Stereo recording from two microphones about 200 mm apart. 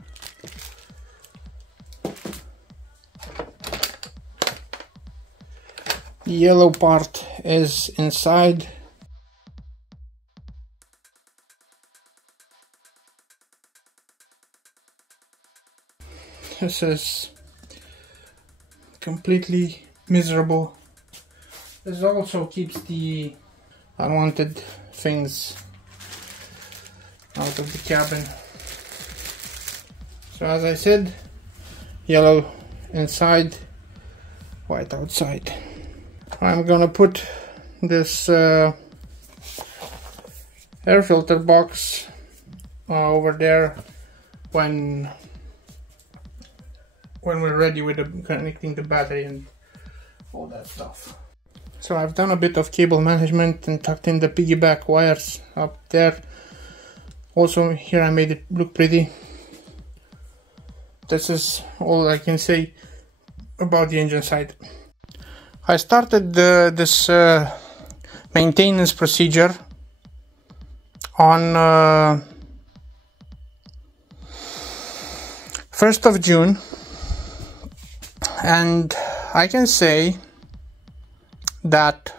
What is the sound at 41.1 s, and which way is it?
Speech, 45° right (ahead or behind).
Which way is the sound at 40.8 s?
45° right (ahead or behind).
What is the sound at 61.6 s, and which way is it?
Speech, 45° right (ahead or behind).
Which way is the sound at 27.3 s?
55° right (ahead or behind).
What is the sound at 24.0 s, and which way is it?
Speech, 50° right (ahead or behind).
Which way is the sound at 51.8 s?
20° right (ahead or behind).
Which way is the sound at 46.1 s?
Centre (ahead or behind).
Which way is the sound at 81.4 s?
10° left (ahead or behind).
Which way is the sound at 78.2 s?
15° left (ahead or behind).